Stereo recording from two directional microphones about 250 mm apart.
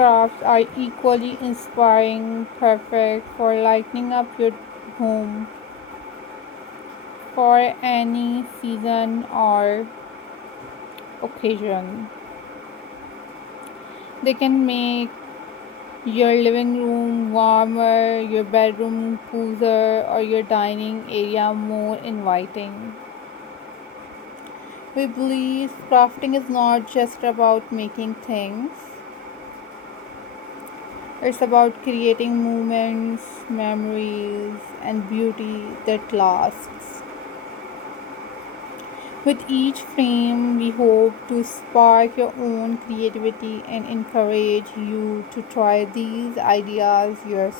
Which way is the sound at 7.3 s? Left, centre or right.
Left.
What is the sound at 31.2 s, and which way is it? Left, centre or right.
Speech, left.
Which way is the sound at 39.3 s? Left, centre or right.
Left.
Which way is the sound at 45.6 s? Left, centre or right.
Left.